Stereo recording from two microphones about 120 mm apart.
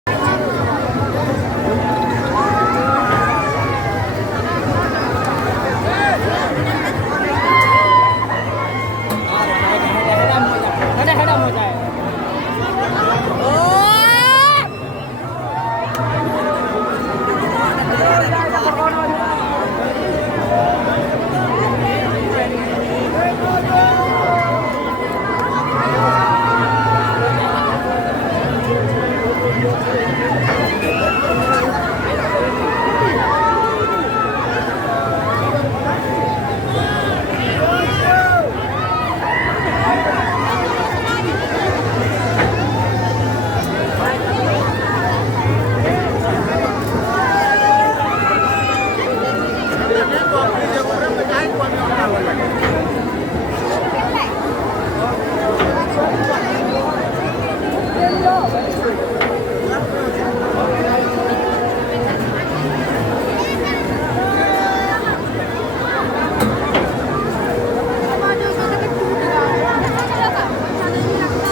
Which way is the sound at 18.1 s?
55° right (ahead or behind).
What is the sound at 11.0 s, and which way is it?
Music, 45° left (ahead or behind).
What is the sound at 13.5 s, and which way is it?
Baby cry, 50° left (ahead or behind).